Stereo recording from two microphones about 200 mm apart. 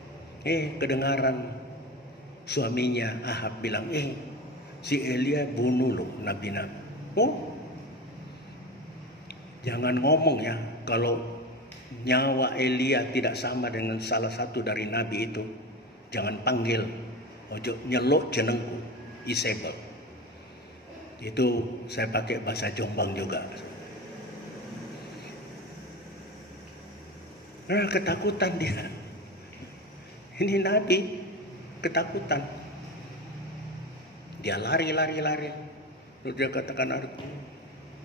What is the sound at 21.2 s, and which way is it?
A man's voice, 55° left (ahead or behind).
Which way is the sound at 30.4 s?
55° left (ahead or behind).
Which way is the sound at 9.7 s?
55° left (ahead or behind).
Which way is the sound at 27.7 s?
55° left (ahead or behind).